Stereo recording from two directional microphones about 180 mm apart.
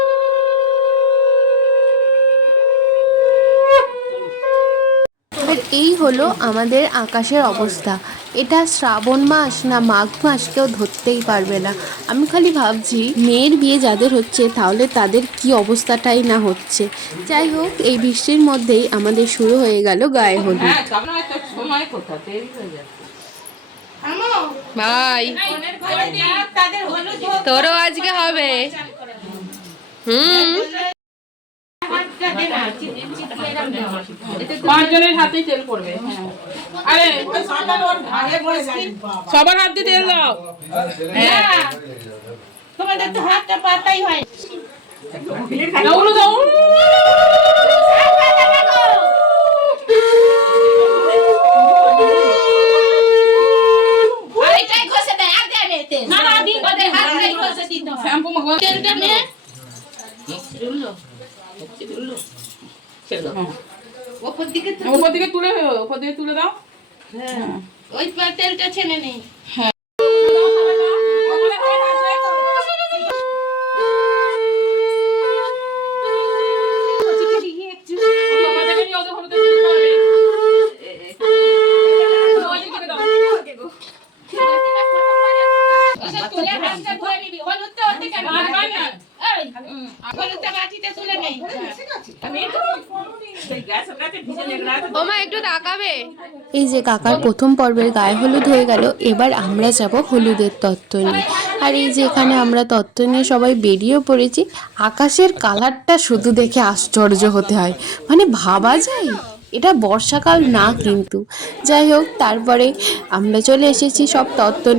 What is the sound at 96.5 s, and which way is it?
A woman's voice, 30° right (ahead or behind).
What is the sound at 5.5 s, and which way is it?
Speech, 20° right (ahead or behind).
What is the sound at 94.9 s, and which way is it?
A woman's voice, centre (ahead or behind).